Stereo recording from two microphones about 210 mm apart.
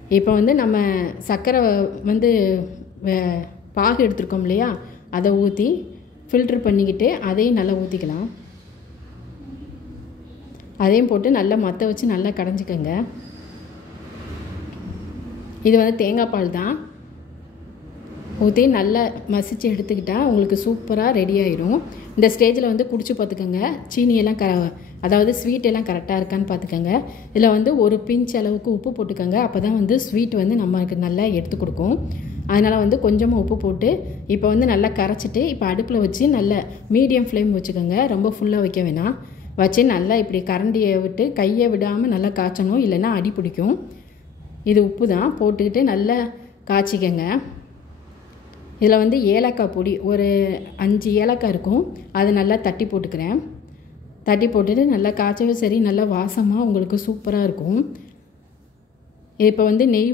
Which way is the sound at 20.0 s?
45° left (ahead or behind).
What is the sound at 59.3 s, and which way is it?
Speech, 40° left (ahead or behind).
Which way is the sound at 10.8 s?
40° left (ahead or behind).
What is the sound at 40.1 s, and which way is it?
Speech, 45° left (ahead or behind).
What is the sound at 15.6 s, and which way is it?
A woman's voice, 40° left (ahead or behind).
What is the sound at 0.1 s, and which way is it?
A woman's voice, 40° left (ahead or behind).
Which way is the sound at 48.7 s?
40° left (ahead or behind).